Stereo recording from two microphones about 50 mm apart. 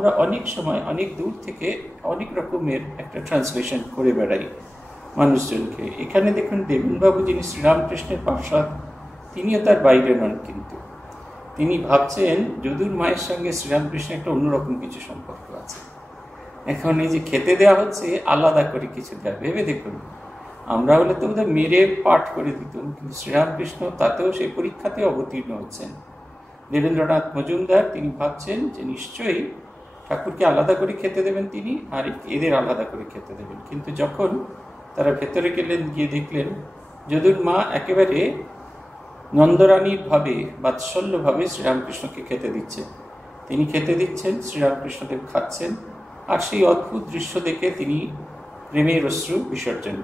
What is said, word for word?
আমরা অনেক সময় অনেক দূর থেকে অনেক রকমের একটা ট্রান্সলেশন করে বেড়াই মানুষজনকে। এখানে দেখুন দেবেনবাবু যিনি শ্রীরামকৃষ্ণের পার্ষদ, তিনিও তার বাইরে নন, কিন্তু তিনি ভাবছেন যদুর মায়ের সঙ্গে শ্রীরামকৃষ্ণের একটা অন্যরকম কিছু সম্পর্ক আছে। এখন এই যে খেতে দেওয়া হচ্ছে আলাদা করে কিছু দেওয়া, ভেবে দেখুন আমরা হলে তো বোধহয় মেরে পাঠ করে দিতাম, কিন্তু শ্রীরামকৃষ্ণ তাতেও সেই পরীক্ষাতে অবতীর্ণ হচ্ছেন। দেবেন্দ্রনাথ মজুমদার তিনি ভাবছেন যে নিশ্চয়ই ঠাকুরকে আলাদা করে খেতে দেবেন তিনি, আর এদের আলাদা করে খেতে দেবেন। কিন্তু যখন তারা ভেতরে গেলেন, গিয়ে দেখলেন যদুর মা একেবারে নন্দরানীর ভাবে বাৎসল্যভাবে শ্রীরামকৃষ্ণকে খেতে দিচ্ছেন, তিনি খেতে দিচ্ছেন, শ্রীরামকৃষ্ণদেব খাচ্ছেন, আর সেই অদ্ভুত দৃশ্য দেখে তিনি প্রেমের অশ্রু বিসর্জন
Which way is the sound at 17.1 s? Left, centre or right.
Centre.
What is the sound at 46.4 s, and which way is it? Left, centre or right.
A man's voice, centre.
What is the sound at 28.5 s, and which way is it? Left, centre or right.
A man's voice, right.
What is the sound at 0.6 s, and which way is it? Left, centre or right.
Speech, right.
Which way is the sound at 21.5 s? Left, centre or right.
Right.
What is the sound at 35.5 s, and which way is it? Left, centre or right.
A man's voice, right.